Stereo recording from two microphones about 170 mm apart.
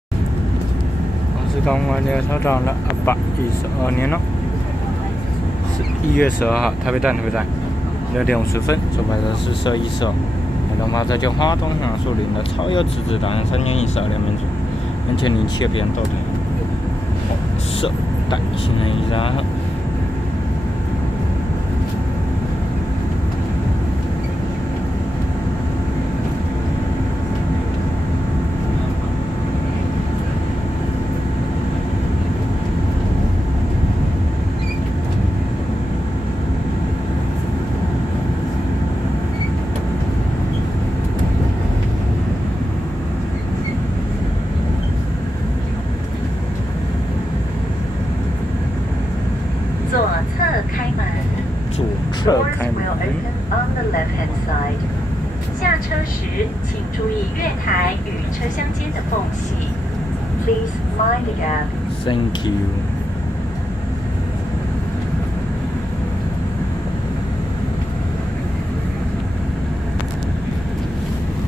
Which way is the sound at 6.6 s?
5° right (ahead or behind).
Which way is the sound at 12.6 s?
30° left (ahead or behind).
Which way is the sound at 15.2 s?
30° left (ahead or behind).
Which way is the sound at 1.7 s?
5° left (ahead or behind).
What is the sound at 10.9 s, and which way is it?
Speech, 25° left (ahead or behind).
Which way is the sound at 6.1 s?
10° left (ahead or behind).